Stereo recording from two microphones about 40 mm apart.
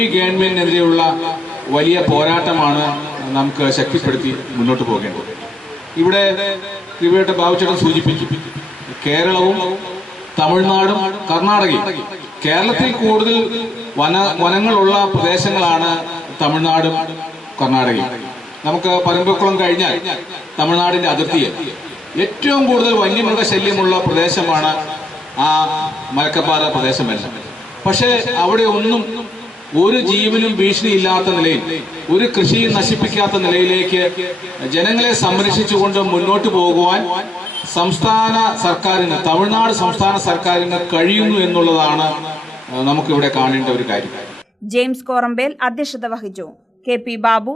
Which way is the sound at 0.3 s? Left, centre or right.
Left.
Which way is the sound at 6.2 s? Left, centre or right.
Left.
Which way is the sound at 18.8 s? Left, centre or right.
Left.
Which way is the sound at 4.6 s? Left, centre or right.
Left.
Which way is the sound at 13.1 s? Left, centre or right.
Left.